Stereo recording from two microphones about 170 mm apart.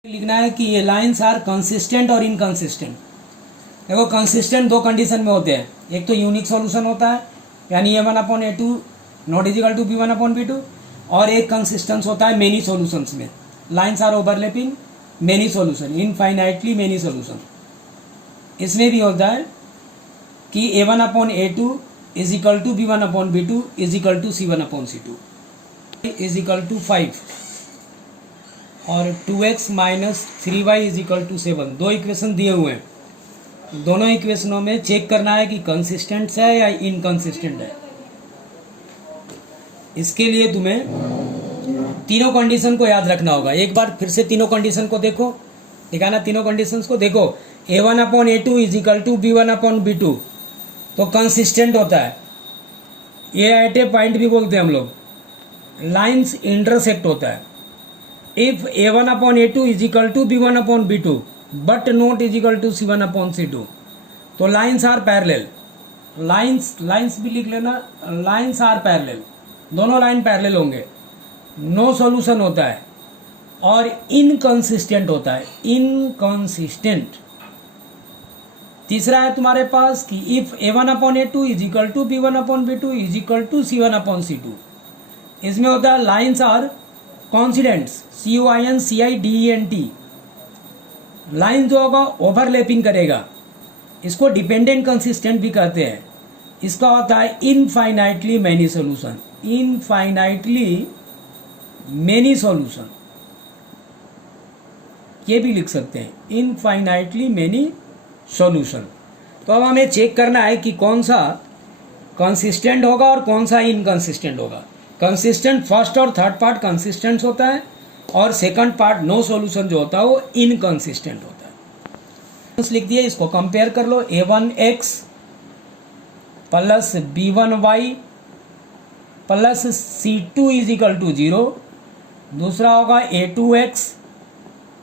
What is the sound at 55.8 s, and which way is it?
A man's voice, 90° right.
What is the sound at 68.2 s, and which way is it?
Speech, 90° right.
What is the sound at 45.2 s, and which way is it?
A man's voice, 65° right (ahead or behind).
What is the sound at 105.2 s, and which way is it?
Speech, 90° right.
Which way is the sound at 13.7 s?
75° right (ahead or behind).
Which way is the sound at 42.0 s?
75° right (ahead or behind).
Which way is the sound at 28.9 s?
75° right (ahead or behind).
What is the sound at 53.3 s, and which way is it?
A man's voice, 90° right.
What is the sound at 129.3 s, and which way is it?
Speech, 80° right.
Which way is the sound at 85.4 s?
90° right.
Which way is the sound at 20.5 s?
80° right.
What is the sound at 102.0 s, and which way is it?
Speech, 90° right.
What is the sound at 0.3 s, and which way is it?
A man's voice, 75° right (ahead or behind).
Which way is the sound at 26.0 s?
60° right (ahead or behind).